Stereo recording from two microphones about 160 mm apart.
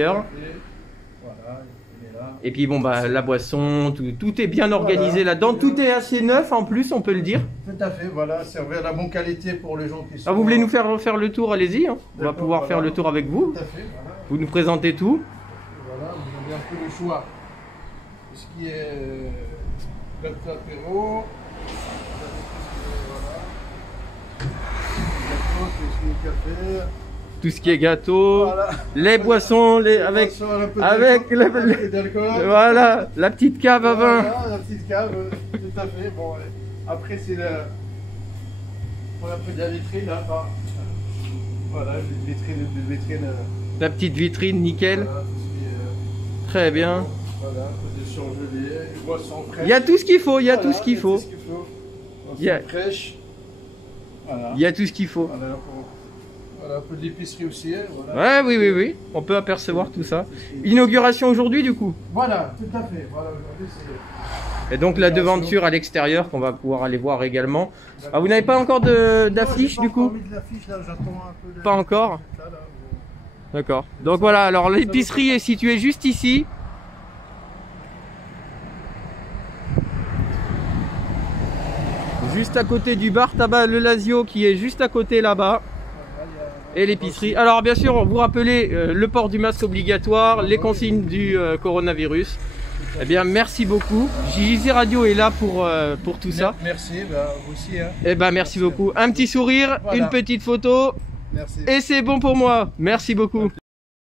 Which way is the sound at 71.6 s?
10° right (ahead or behind).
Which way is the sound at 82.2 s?
20° right (ahead or behind).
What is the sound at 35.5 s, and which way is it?
Music, 5° right (ahead or behind).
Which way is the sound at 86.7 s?
5° right (ahead or behind).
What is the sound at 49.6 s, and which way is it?
Speech, 15° right (ahead or behind).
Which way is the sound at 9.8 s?
20° right (ahead or behind).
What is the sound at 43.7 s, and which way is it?
Speech, 5° right (ahead or behind).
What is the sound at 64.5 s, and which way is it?
Speech, 15° right (ahead or behind).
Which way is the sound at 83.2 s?
15° right (ahead or behind).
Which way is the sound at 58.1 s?
Centre (ahead or behind).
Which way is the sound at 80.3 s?
40° left (ahead or behind).